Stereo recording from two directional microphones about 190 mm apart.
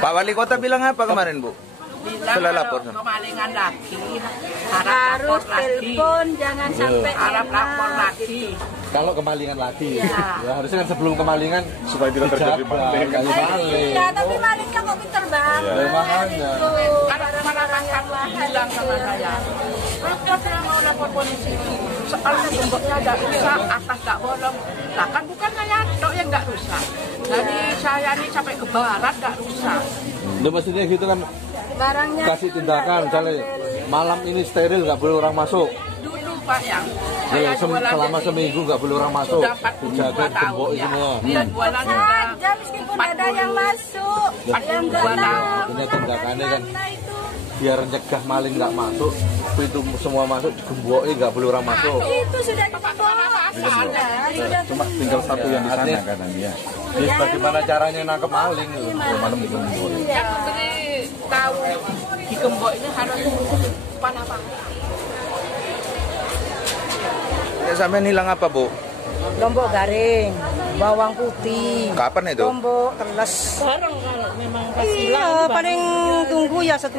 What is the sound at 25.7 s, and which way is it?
A woman's voice, centre (ahead or behind).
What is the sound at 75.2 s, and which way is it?
Speech, centre (ahead or behind).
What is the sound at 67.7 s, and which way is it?
Speech, 5° left (ahead or behind).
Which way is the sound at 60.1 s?
10° left (ahead or behind).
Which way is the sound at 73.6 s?
35° right (ahead or behind).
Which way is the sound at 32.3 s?
25° right (ahead or behind).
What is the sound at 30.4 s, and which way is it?
Speech, 35° right (ahead or behind).